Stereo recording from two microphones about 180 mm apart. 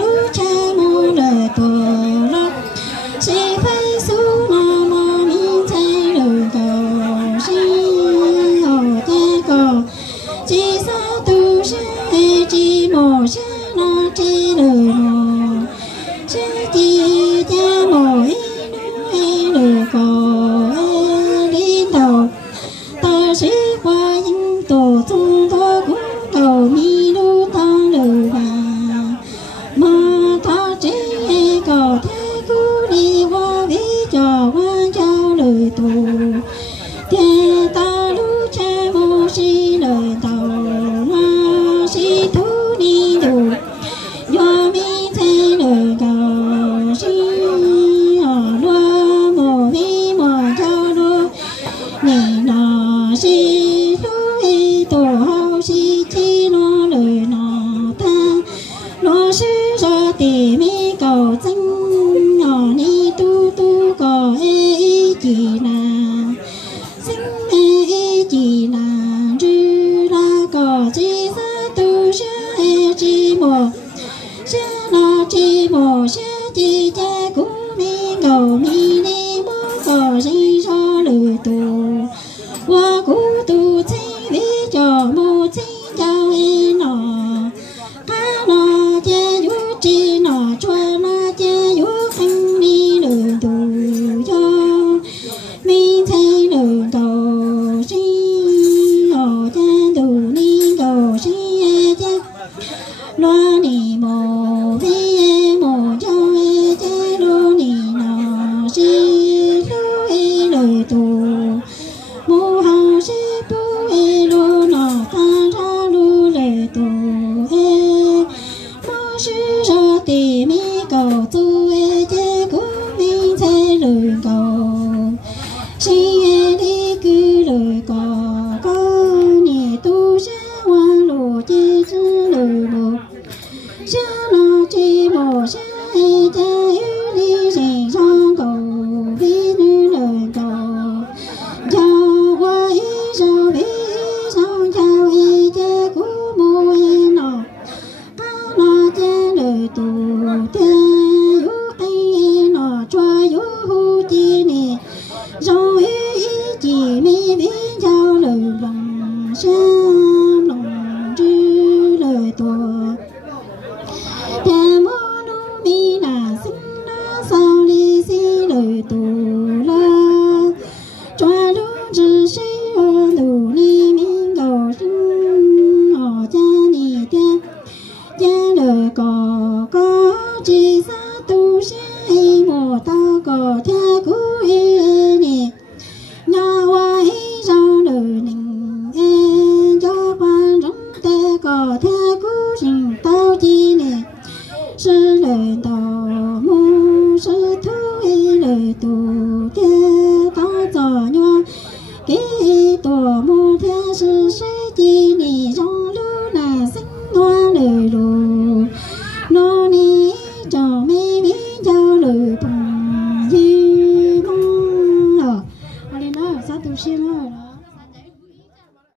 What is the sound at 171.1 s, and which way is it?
Child singing, 40° left (ahead or behind).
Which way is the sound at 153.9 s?
45° left (ahead or behind).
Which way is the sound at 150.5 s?
45° left (ahead or behind).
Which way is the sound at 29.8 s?
35° left (ahead or behind).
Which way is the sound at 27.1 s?
35° left (ahead or behind).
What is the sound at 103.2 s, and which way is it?
Music, 35° left (ahead or behind).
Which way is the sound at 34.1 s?
35° left (ahead or behind).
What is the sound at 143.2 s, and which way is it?
Music, 45° left (ahead or behind).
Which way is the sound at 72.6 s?
Centre (ahead or behind).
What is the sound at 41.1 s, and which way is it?
Music, 35° left (ahead or behind).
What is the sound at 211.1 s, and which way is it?
Music, 40° left (ahead or behind).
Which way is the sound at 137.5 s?
45° left (ahead or behind).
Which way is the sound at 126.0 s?
45° left (ahead or behind).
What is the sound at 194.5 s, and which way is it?
Female singing, 45° left (ahead or behind).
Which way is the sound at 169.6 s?
40° left (ahead or behind).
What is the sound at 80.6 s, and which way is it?
Music, 35° left (ahead or behind).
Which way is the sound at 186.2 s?
40° left (ahead or behind).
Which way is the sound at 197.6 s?
40° left (ahead or behind).